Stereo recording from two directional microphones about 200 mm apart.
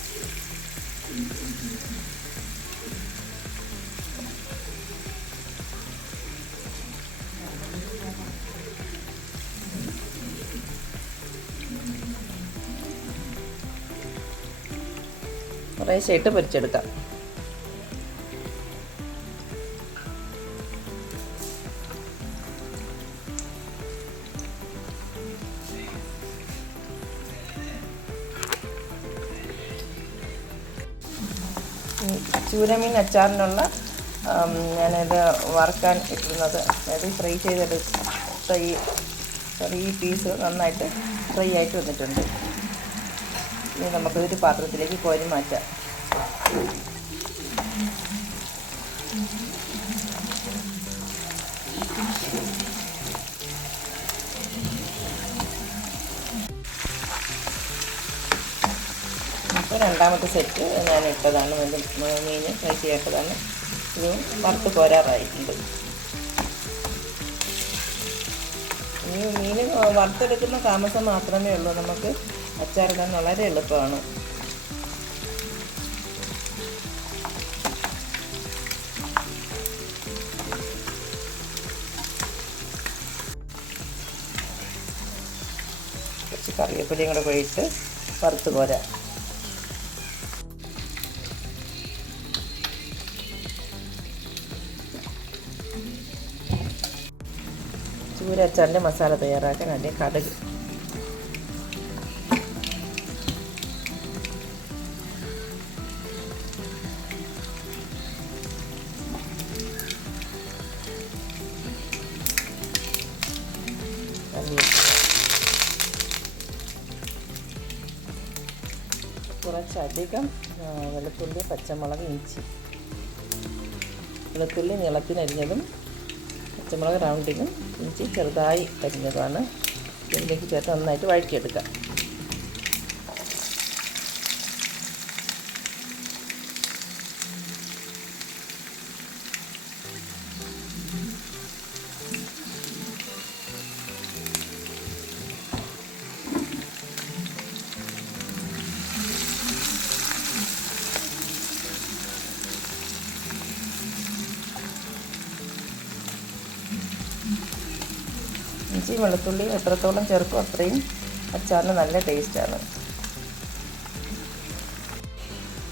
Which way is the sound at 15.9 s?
25° right (ahead or behind).